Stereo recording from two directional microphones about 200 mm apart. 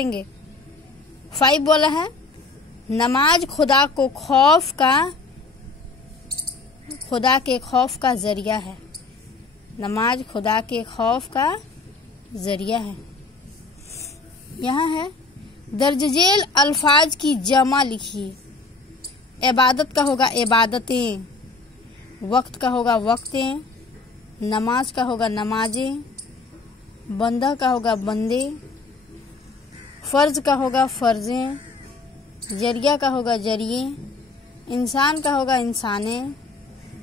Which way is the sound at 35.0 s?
25° left (ahead or behind).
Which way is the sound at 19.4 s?
25° left (ahead or behind).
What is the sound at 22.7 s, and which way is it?
Speech, 5° left (ahead or behind).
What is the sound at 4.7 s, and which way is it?
Speech, 20° left (ahead or behind).